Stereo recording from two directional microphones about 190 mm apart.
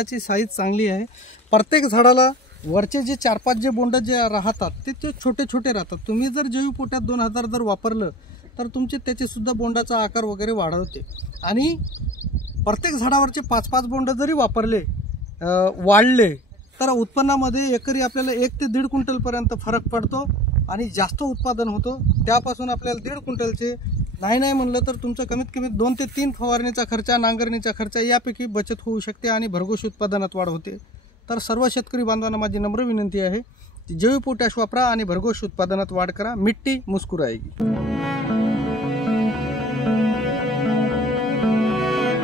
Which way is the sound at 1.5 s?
30° left (ahead or behind).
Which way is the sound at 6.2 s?
25° left (ahead or behind).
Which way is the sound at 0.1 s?
50° left (ahead or behind).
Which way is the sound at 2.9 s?
20° left (ahead or behind).